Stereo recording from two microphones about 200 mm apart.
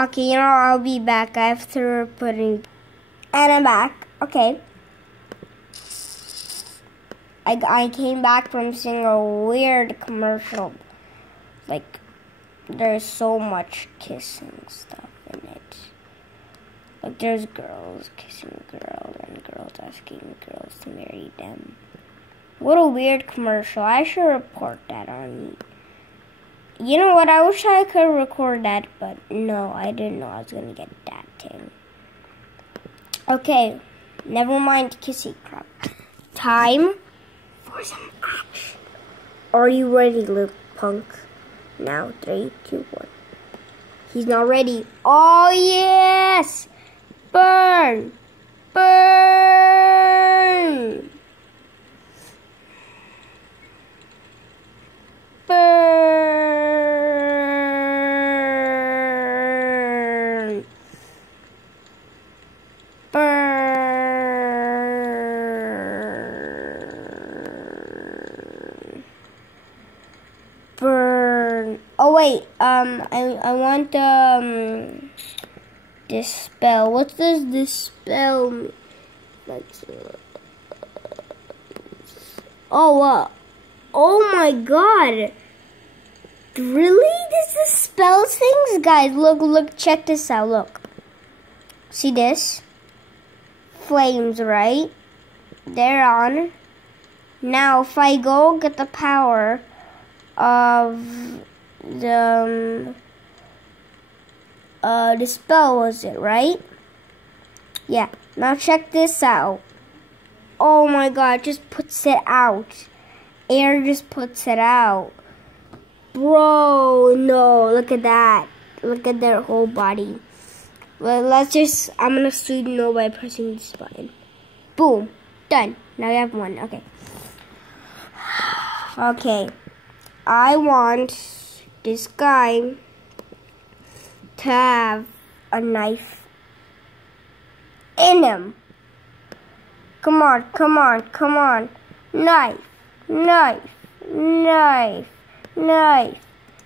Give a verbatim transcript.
Okay, you know, I'll be back after putting... And I'm back. Okay. I, I came back from seeing a weird commercial. Like, there's so much kissing stuff in it. Like, there's girls kissing girls and girls asking girls to marry them. What a weird commercial. I should report that on me. You know what? I wish I could record that, but no, I didn't know I was going to get that thing. Okay, never mind kissy crap. Time for some action. Are you ready, little punk? Now, three, two, one. He's not ready. Oh, yes! Burn! Burn! Burn! Burn! Burn! Oh wait, um, I I want um this spell. What does this spell mean? Like, oh, uh, oh my God! Really? This is spell things, guys. Look, look, check this out. Look, see this? Flames, right? They're on. Now, if I go get the power of the um, uh the spell, was it right? Yeah. Now check this out. Oh my God! It just puts it out. Air just puts it out. Bro, no! Look at that. Look at their whole body. Well, let's just. I'm gonna student know by pressing this button. Boom. Done. Now we have one. Okay. Okay. I want this guy to have a knife in him. Come on, come on, come on. Knife, knife, knife, knife,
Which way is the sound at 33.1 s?
25° left (ahead or behind).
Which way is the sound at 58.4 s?
10° left (ahead or behind).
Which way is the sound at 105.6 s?
10° left (ahead or behind).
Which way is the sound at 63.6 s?
20° left (ahead or behind).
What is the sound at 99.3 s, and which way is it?
Speech, 10° left (ahead or behind).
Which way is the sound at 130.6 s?
5° left (ahead or behind).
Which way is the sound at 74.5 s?
35° left (ahead or behind).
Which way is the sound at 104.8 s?
15° left (ahead or behind).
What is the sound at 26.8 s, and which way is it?
Speech, 30° left (ahead or behind).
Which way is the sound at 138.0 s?
10° left (ahead or behind).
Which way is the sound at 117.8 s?
45° right (ahead or behind).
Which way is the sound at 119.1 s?
20° left (ahead or behind).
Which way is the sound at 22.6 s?
35° left (ahead or behind).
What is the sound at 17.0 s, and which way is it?
Speech, 30° left (ahead or behind).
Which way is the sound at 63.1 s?
5° left (ahead or behind).